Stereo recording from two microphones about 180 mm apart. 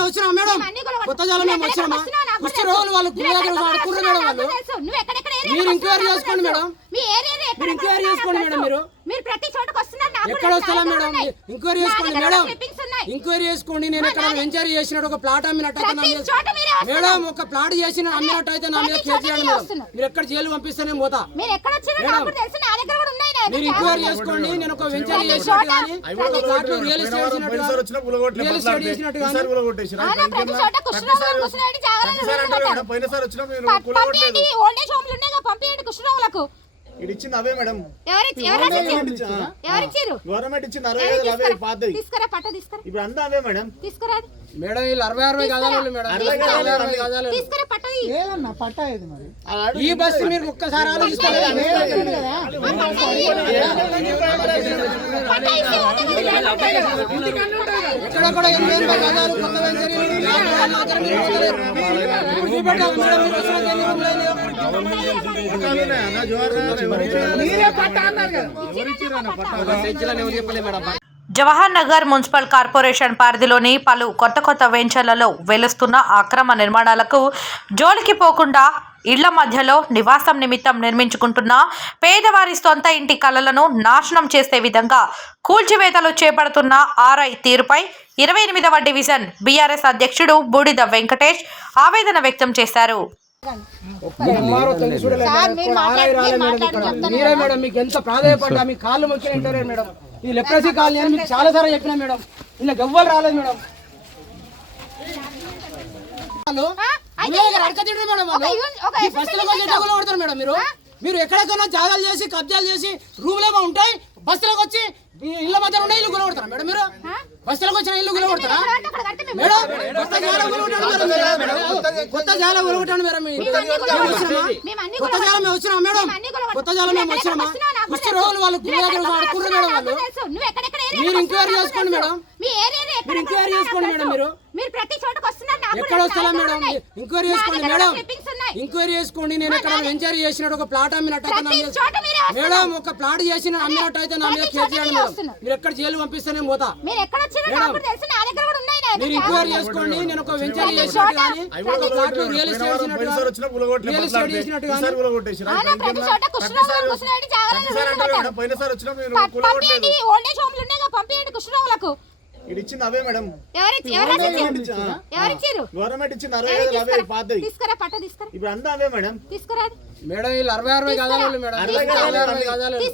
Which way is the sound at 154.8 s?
65° right (ahead or behind).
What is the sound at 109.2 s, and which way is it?
Speech, 30° right (ahead or behind).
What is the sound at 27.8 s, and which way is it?
Speech, 90° right.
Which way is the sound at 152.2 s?
75° right (ahead or behind).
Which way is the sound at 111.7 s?
30° right (ahead or behind).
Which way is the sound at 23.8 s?
35° right (ahead or behind).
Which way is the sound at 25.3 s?
15° left (ahead or behind).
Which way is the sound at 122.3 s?
25° right (ahead or behind).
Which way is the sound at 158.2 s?
90° right.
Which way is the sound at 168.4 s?
45° right (ahead or behind).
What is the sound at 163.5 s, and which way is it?
Speech, 35° left (ahead or behind).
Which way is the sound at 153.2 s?
90° right.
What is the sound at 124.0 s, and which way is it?
Speech, 25° right (ahead or behind).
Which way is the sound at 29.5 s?
55° right (ahead or behind).